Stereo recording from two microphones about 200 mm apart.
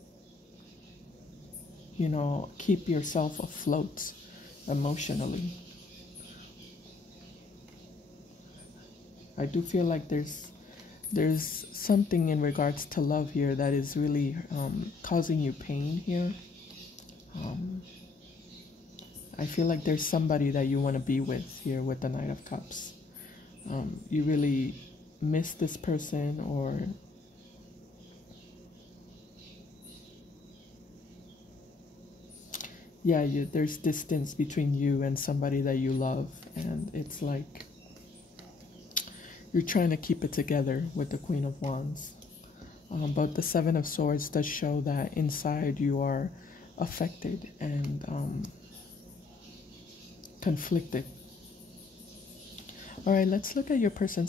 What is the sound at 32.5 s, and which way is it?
Speech, 40° left (ahead or behind).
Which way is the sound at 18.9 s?
40° left (ahead or behind).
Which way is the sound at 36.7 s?
40° left (ahead or behind).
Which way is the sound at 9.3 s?
35° left (ahead or behind).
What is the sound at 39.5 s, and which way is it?
Speech, 45° left (ahead or behind).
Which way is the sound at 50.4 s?
45° left (ahead or behind).